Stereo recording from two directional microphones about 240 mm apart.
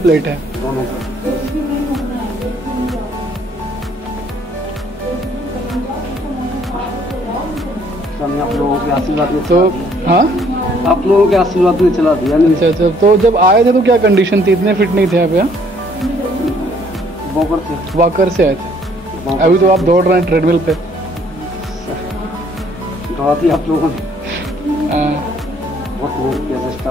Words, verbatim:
Plate है दोनों का। आप लोगों के आशीर्वाद में तो हाँ आप लोगों के आशीर्वाद में चला दिया। अच्छा अच्छा, तो जब आए थे तो क्या कंडीशन थी? इतने फिट नहीं थे आप? यहाँ वॉकर से वॉकर से आए थे, अभी तो आप दौड़ रहे हैं ट्रेडमिल पे। आप लोगों ने बहुत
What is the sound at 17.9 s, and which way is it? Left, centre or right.
Speech, right.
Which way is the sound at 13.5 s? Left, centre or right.
Right.